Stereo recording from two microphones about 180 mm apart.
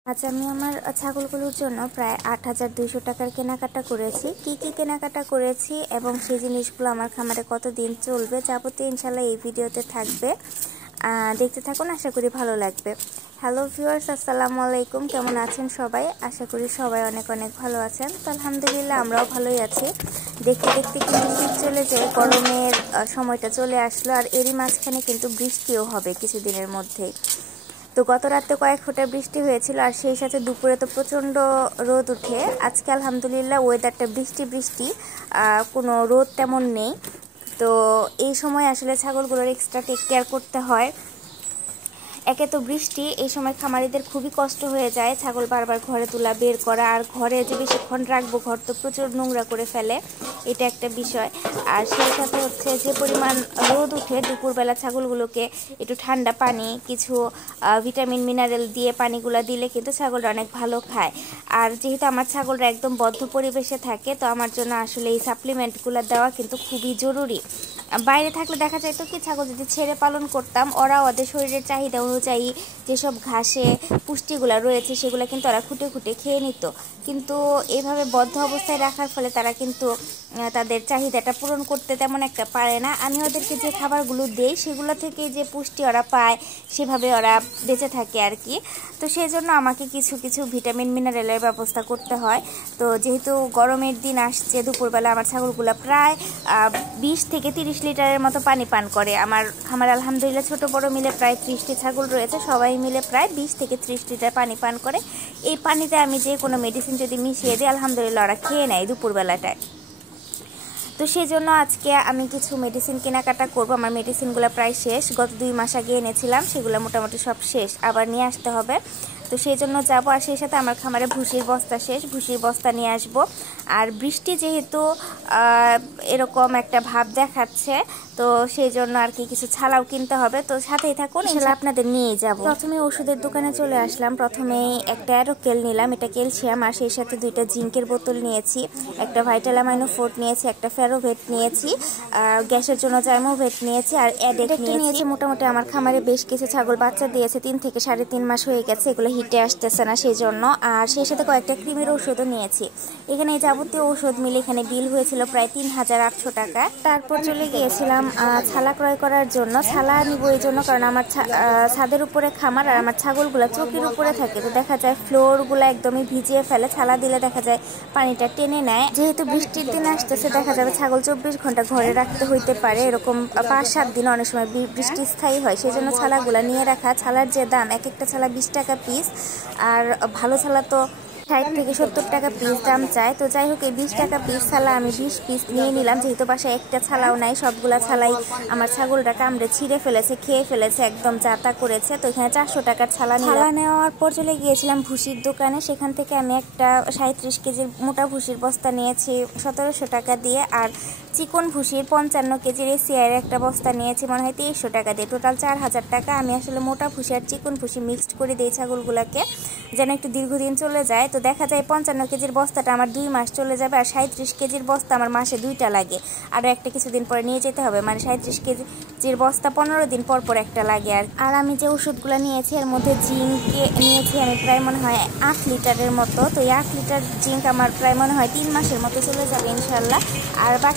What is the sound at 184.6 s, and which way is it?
A woman's voice, 20° right (ahead or behind).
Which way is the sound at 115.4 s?
15° right (ahead or behind).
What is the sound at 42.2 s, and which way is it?
Speech, 10° right (ahead or behind).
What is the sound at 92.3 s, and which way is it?
Speech, 20° right (ahead or behind).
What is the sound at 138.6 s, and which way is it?
Speech, 25° right (ahead or behind).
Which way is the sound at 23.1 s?
10° right (ahead or behind).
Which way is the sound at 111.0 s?
10° right (ahead or behind).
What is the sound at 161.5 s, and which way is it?
A woman's voice, 25° right (ahead or behind).